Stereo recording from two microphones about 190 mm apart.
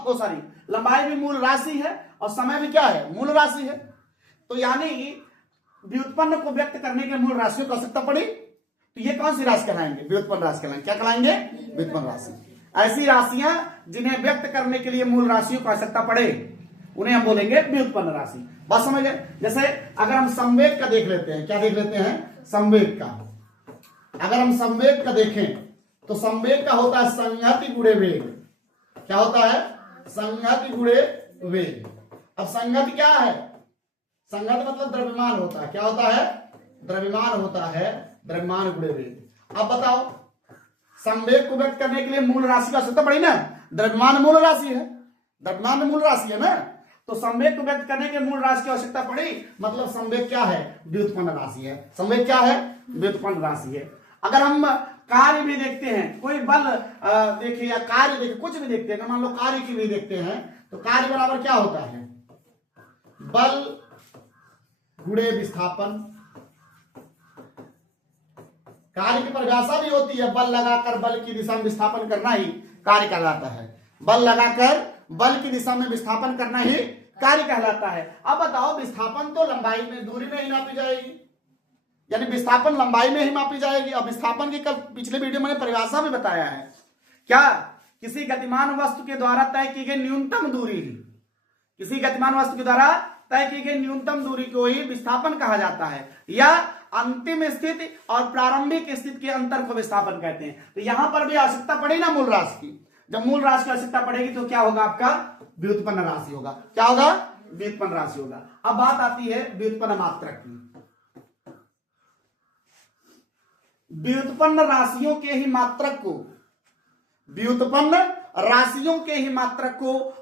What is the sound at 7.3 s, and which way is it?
A woman's voice, 15° right (ahead or behind).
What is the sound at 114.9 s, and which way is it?
Speech, 20° right (ahead or behind).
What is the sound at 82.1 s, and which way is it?
Speech, centre (ahead or behind).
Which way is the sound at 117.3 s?
15° right (ahead or behind).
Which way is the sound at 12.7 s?
10° right (ahead or behind).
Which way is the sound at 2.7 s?
5° right (ahead or behind).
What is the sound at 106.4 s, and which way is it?
Speech, 5° right (ahead or behind).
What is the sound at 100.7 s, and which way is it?
A man's voice, centre (ahead or behind).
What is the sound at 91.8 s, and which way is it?
Speech, 10° right (ahead or behind).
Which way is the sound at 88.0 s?
5° right (ahead or behind).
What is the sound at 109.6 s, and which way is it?
Speech, 15° right (ahead or behind).